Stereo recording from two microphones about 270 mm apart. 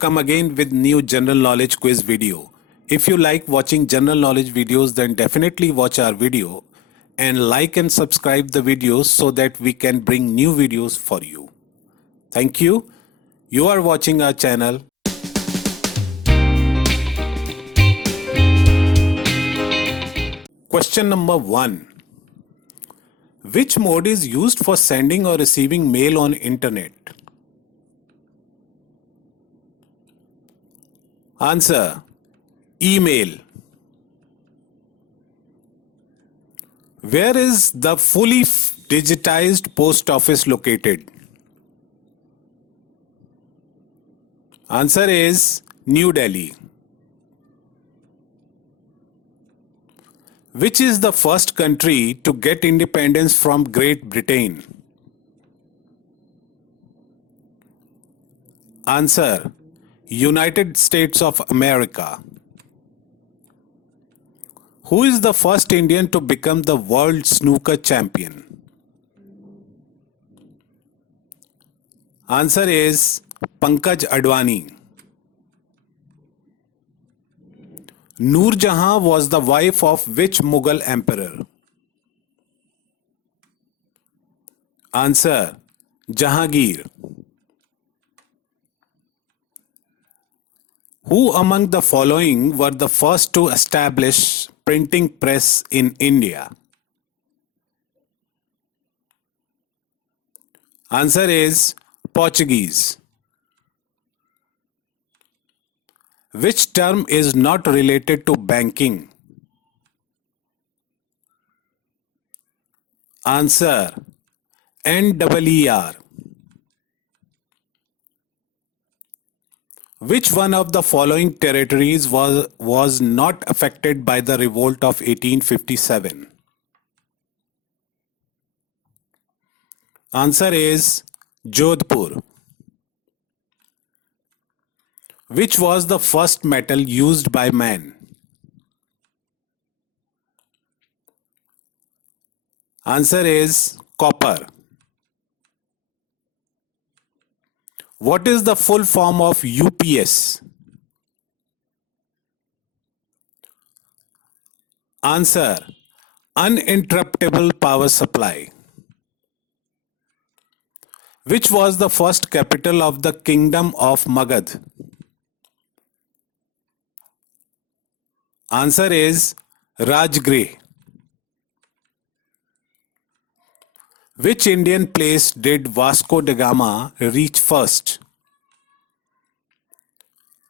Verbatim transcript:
come again with new general knowledge quiz video. If you like watching general knowledge videos, then definitely watch our video and like and subscribe the videos so that we can bring new videos for you. Thank you. You are watching our channel. Question number one. Which mode is used for sending or receiving mail on internet? Answer: email. Where is the fully digitized post office located? Answer is New Delhi. Which is the first country to get independence from Great Britain? Answer: United States of America. Who is the first Indian to become the world snooker champion? Answer is Pankaj Advani. Noor Jahan was the wife of which Mughal emperor? Answer: Jahangir. Who among the following were the first to establish printing press in India? Answer is Portuguese. Which term is not related to banking? Answer: N E E R. Which one of the following territories was, was not affected by the revolt of eighteen fifty-seven? Answer is Jodhpur. Which was the first metal used by man? Answer is copper. What is the full form of U P S? Answer: Uninterruptible power supply. Which was the first capital of the Kingdom of Magad? Answer is Rajgriha. Which Indian place did Vasco da Gama reach first?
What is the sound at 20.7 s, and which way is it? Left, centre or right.
Speech, left.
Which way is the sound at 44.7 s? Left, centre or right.
Left.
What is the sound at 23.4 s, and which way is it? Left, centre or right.
Speech, left.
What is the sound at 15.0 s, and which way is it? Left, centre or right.
Drum kit, centre.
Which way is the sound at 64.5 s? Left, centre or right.
Left.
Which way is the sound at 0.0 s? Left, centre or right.
Left.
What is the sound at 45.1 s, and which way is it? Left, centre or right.
Speech, left.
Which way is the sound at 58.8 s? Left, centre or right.
Left.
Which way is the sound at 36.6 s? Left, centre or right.
Left.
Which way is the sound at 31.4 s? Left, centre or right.
Left.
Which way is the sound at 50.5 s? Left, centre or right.
Left.